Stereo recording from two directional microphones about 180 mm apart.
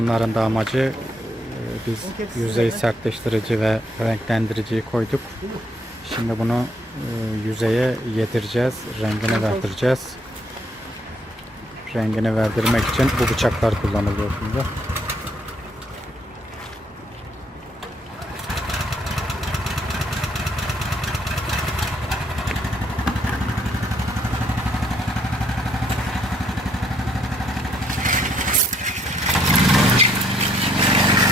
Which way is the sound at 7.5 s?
Centre (ahead or behind).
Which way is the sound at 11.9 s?
Centre (ahead or behind).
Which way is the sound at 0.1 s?
Centre (ahead or behind).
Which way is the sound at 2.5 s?
5° right (ahead or behind).